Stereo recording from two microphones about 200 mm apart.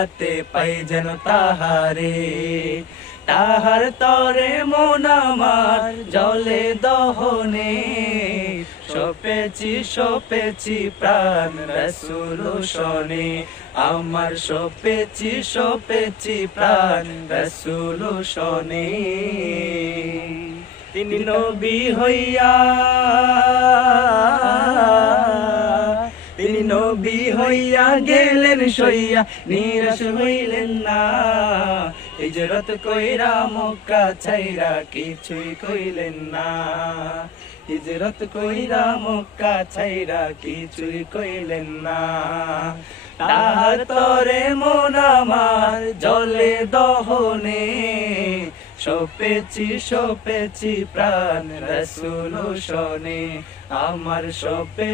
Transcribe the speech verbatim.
তে পাই যেন তাহারে, তাহার তরে মন আমার জলে দহনে, সপেছি সপেছি প্রাণ রাসূল শনে, আমার সপেছি সপেছি প্রাণ রাসূল শনে। তিনি নবী হইয়া তিনি নবী হইয়া গেলেন সইয়া, নিরাশ হইলেন না, হিজরত কইরা মক্কা ছাইরা কিছুই কইলেন না, হিজরত কইরা মক্কা ছাইরা কিছুই কইলেন না। তাহার তরে মন আমার জলে দহনে, সপেছি সপেছি প্রাণ রাসূল শনে, আমার সপে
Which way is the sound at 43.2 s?
20° left (ahead or behind).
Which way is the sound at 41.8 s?
20° left (ahead or behind).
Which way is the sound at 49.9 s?
25° left (ahead or behind).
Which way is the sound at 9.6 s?
20° left (ahead or behind).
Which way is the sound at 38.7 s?
25° left (ahead or behind).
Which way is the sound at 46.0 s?
20° left (ahead or behind).